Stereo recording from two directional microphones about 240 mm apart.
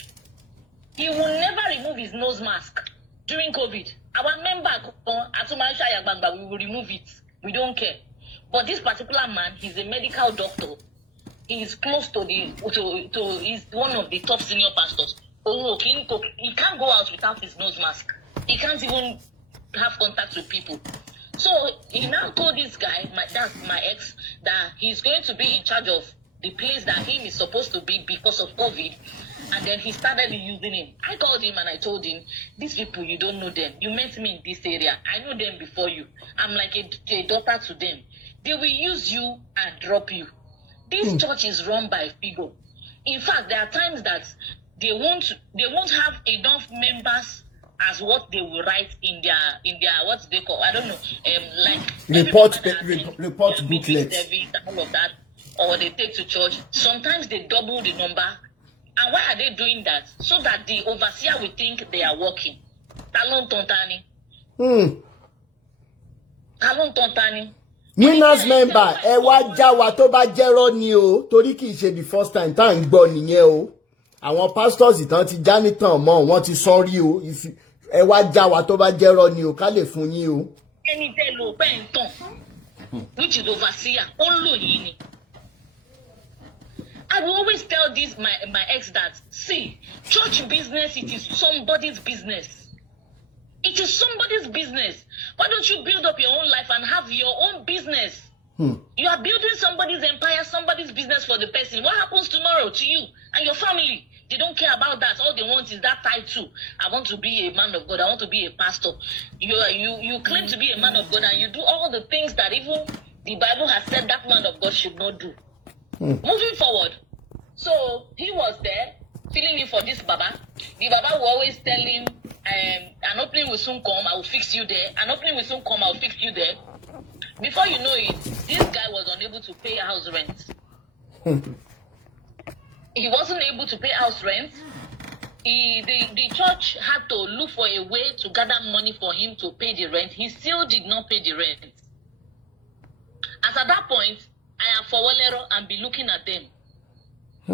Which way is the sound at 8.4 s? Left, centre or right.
Right.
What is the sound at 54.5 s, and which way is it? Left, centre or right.
A woman's voice, right.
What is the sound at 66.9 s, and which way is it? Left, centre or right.
A woman's voice, right.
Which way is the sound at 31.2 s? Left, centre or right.
Right.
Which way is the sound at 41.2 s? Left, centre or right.
Right.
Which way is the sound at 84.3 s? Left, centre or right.
Right.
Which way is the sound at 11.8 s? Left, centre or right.
Right.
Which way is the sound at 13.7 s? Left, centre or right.
Right.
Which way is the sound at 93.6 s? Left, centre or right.
Right.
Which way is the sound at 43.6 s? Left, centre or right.
Right.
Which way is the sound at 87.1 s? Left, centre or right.
Right.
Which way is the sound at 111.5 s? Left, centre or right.
Right.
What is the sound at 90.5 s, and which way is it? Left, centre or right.
Speech, right.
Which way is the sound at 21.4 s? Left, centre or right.
Right.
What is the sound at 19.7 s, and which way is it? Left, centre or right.
Speech, right.